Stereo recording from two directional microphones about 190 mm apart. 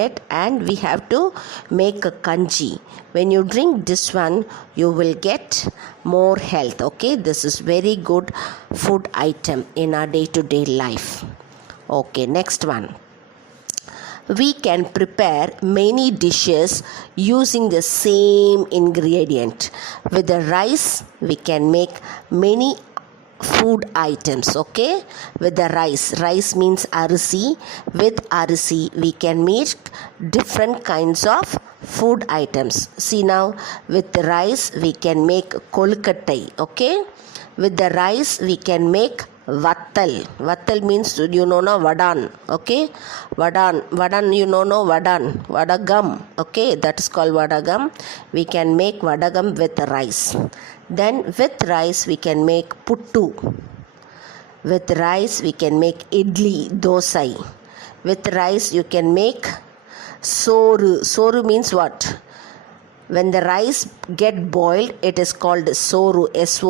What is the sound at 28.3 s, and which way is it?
Speech, 50° right (ahead or behind).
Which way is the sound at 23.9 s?
50° right (ahead or behind).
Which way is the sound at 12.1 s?
50° right (ahead or behind).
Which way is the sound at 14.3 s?
50° right (ahead or behind).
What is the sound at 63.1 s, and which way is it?
Speech, 50° right (ahead or behind).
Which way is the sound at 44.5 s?
50° right (ahead or behind).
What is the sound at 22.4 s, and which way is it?
Speech, 50° right (ahead or behind).